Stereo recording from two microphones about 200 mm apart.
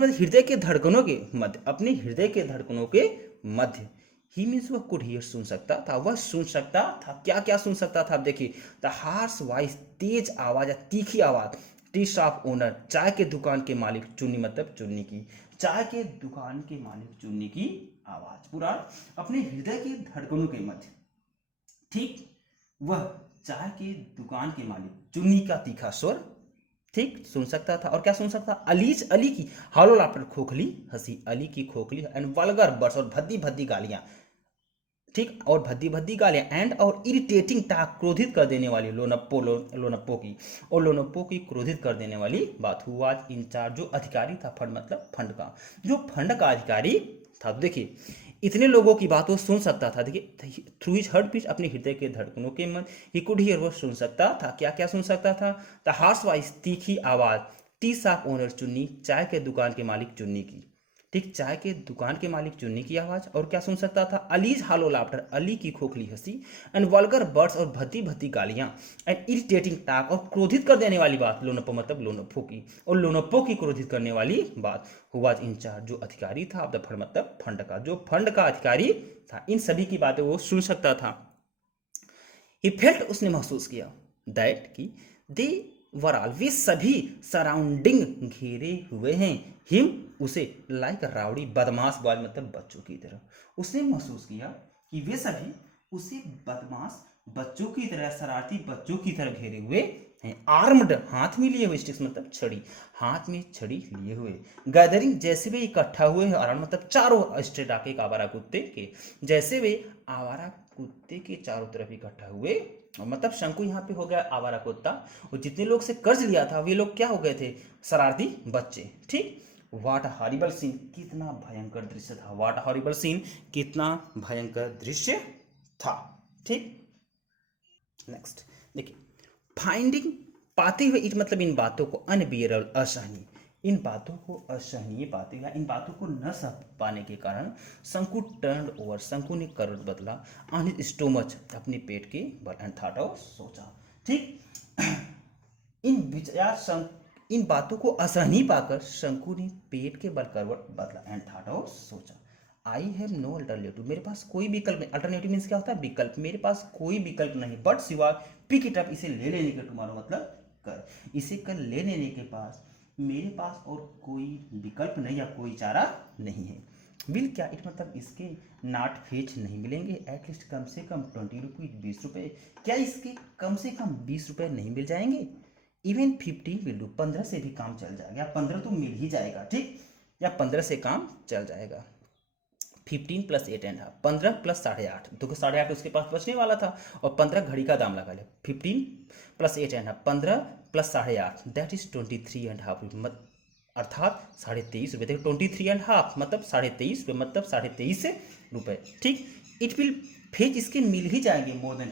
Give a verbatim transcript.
हृदय के धड़कनों के मध्य, अपने हृदय के धड़कनों के मध्य। ही मीन्स वह कुड हियर सुन सकता था, वह सुन सकता था। क्या क्या सुन सकता था? आप देखिए, द हार्श वॉइस, तेज आवाज या तीखी आवाज, टी शॉप ओनर, चाय के दुकान के मालिक, चुन्नी मतलब चुन्नी की, चाय के दुकान के मालिक चुन्नी की आवाज। पूरा अपने हृदय के धड़कनों के मध्य, ठीक, वह चाय के दुकान के मालिक चुन्नी का तीखा स्वर, ठीक, सुन सकता था। और क्या सुन सकता? अलीज, अली की हॉलो लाफ्टर, खोखली हंसी, अली की खोखली, एंड वल्गर वर्ड्स, और भद्दी भद्दी गालियां, ठीक, और भद्दी भद्दी गालियां, एंड और इरिटेटिंग टॉक, क्रोधित कर देने वाली, लोनप्पो लो, लोनप्पो की, और लोनप्पो की क्रोधित कर देने वाली बात। हु वाज इंचार्ज, जो अधिकारी था, फंड मतलब फंड का, जो फंड का अधिकारी था। देखिए, इतने लोगों की बात वो सुन सकता था। देखिए, थ्रू हिज हार्ट बीट, अपने हृदय के धड़कनों के मन, ही कुड हियर, वो सुन सकता था। क्या क्या सुन सकता था? द हार्श वॉइस, तीखी आवाज, टी शॉप ओनर, चुन्नी, चाय के दुकान के मालिक चुन्नी की, ठीक, चाय के दुकान के मालिक चुन्नी की आवाज। और क्या सुन सकता था? अलीज हॉलो लाफ्टर, अली की खोखली हंसी, एंड वल्गर वर्ड्स, और भद्दी भद्दी गालियां, एंड इरिटेटिंग टॉक, और क्रोधित कर देने वाली बात, लोनप्पो मतलब लोनप्पो की, और लोनप्पो की क्रोधित करने वाली बात। हु वाज इंचार्ज, जो अधिकारी था, ऑफ द फंड मतलब फंड का, जो फंड का अधिकारी था। इन सभी की बातें वो सुन सकता था। ही फेल्ट, उसने महसूस किया, दैट की दे वर ऑल, वे सभी सराउंडिंग, घेरे हुए हैं, हिम, उसे, लाइक राउडी, बदमाश बॉय मतलब बच्चों की तरह। उसने महसूस किया कि वे सभी उसे बदमाश बच्चों की तरह, शरारती बच्चों की तरह घेरे हुए हैं। आर्म्ड, हाथ में लिए हुए, स्टिक्स मतलब छड़ी, हाथ में छड़ी लिए हुए। गैदरिंग, जैसे वे इकट्ठा हुए हैं, अराउंड मतलब चारों, स्ट्रेट आके आवारा कुत्ते के, जैसे वे आवारा कुत्ते के चारों तरफ इकट्ठा हुए, मतलब शंकु यहाँ पे हो गया आवारा कुत्ता, और जितने लोग से कर्ज लिया था वे लोग क्या हो गए थे? शरारती बच्चे, ठीक। व्हाट हॉरिबल सीन, कितना भयंकर दृश्य था। व्हाट हॉरिबल सीन, कितना भयंकर दृश्य था, ठीक। नेक्स्ट देखिए, फाइंडिंग, पाते हुए, इट मतलब इन बातों को, अनबियरेबल, असहनीय, इन बातों को असहनीय पाते हुए, इन बातों को न सह पाने के कारण, शंकु टर्न ओवर, शंकु ने करवट बदला, ऑन हिज स्टोमच, अपने पेट के बल, एंड थॉट ऑफ, सोचा, ठीक। इन विचार, इन बातों को असहनीय पाकर शंकु ने पेट के बल करवट बदला, एंड थॉट ऑफ, सोचा। आई हैव नो अल्टरनेटिव, मेरे पास कोई विकल्प नहीं। अल्टरनेटिव मीन्स क्या होता है? विकल्प। मेरे पास कोई विकल्प नहीं, बट सिवा पिक इट अप, इसे ले लेने के, तुम्हारा मतलब कर, इसे कर ले लेने के पास मेरे पास और कोई विकल्प नहीं या कोई चारा नहीं है। विल क्या, इट मतलब इसके, नाट फेच नहीं मिलेंगे, एटलीस्ट कम से कम ट्वेंटी रुपीज, बीस रुपए, क्या इसके कम से कम बीस रुपए नहीं मिल जाएंगे? इवन फिफ्टी विल डू, पंद्रह से भी काम चल जाएगा, पंद्रह तो मिल ही जाएगा, ठीक, या पंद्रह से काम चल जाएगा। Fifteen plus eight and half, पंद्रह प्लस साढ़े आठ, तो साढ़े आठ उसके पास बचने वाला था, और पंद्रह घड़ी का दाम लगा ले। Fifteen plus eight and half, पंद्रह प्लस साढ़े आठ, that is twenty three and half, अर्थात साढ़े तेईस रुपये। देखो ट्वेंटी थ्री एंड हाफ मतलब साढ़े तेईस रुपये, मतलब साढ़े तेईस रुपये, ठीक। इट विल फेच, इसके मिल ही जाएंगे, मोर देन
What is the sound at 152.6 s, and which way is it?
Speech, 50° right (ahead or behind).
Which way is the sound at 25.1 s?
50° right (ahead or behind).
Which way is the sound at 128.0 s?
10° right (ahead or behind).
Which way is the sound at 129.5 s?
50° right (ahead or behind).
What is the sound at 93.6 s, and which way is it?
A man's voice, 55° right (ahead or behind).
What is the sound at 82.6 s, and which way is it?
Speech, 50° right (ahead or behind).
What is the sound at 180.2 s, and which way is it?
Speech, 55° right (ahead or behind).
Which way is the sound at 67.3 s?
50° right (ahead or behind).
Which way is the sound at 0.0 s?
50° right (ahead or behind).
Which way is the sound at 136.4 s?
50° right (ahead or behind).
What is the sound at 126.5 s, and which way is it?
Speech, 25° right (ahead or behind).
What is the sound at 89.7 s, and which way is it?
A man's voice, 55° right (ahead or behind).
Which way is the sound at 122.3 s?
50° right (ahead or behind).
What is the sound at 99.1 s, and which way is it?
A man's voice, 50° right (ahead or behind).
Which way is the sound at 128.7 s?
25° right (ahead or behind).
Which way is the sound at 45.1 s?
50° right (ahead or behind).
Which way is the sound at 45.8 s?
50° right (ahead or behind).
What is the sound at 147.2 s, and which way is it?
Speech, 50° right (ahead or behind).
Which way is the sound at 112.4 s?
45° right (ahead or behind).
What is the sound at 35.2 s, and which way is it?
Speech, 50° right (ahead or behind).